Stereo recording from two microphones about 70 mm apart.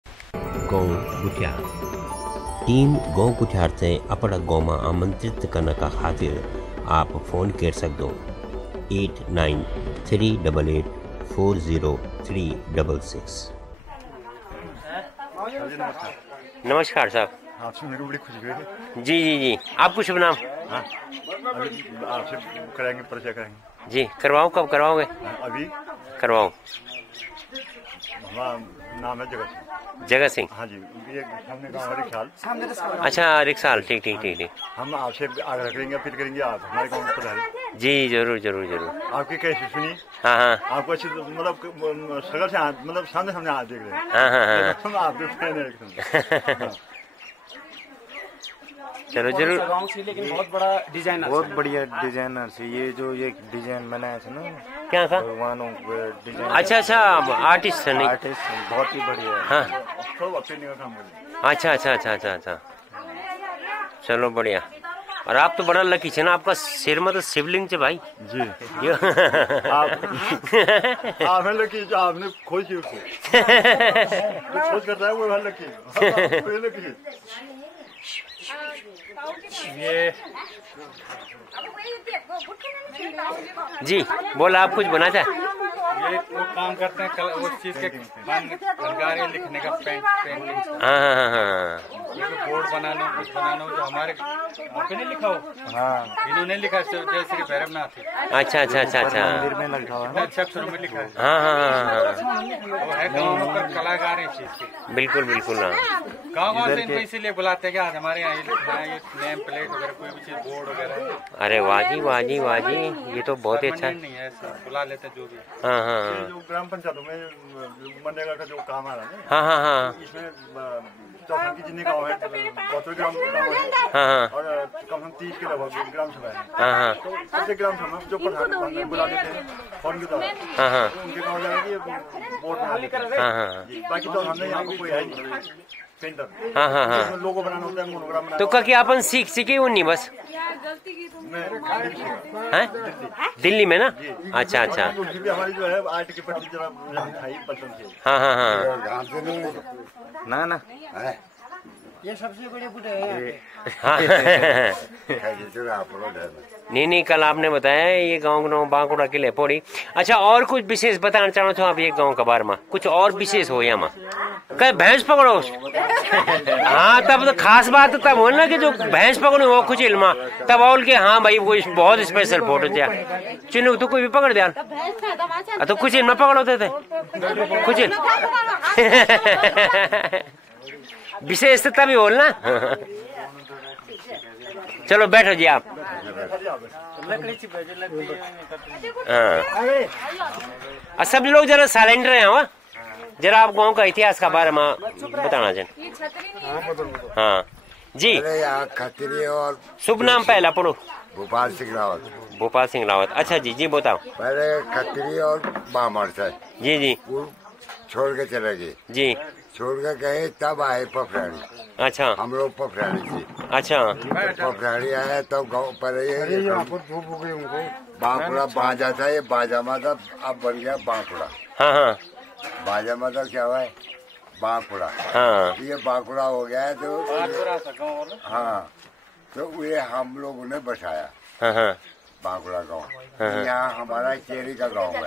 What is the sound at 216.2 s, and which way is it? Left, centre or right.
Speech, left.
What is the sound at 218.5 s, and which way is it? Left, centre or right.
A man's voice, centre.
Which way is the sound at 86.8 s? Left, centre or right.
Centre.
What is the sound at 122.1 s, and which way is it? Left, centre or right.
Speech, left.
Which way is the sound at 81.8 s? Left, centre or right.
Right.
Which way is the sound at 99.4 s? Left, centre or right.
Left.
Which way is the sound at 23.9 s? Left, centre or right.
Centre.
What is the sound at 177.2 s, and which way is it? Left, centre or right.
Speech, centre.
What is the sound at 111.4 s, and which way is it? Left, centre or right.
A man's voice, centre.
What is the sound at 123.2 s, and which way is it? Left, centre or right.
Speech, right.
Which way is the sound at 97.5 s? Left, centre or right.
Centre.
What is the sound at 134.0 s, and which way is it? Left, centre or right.
Speech, left.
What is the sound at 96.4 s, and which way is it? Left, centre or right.
A man's voice, centre.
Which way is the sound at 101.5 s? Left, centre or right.
Centre.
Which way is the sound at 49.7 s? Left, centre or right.
Left.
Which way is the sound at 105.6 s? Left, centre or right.
Right.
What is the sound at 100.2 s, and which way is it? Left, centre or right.
A man's voice, centre.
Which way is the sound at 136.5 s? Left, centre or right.
Centre.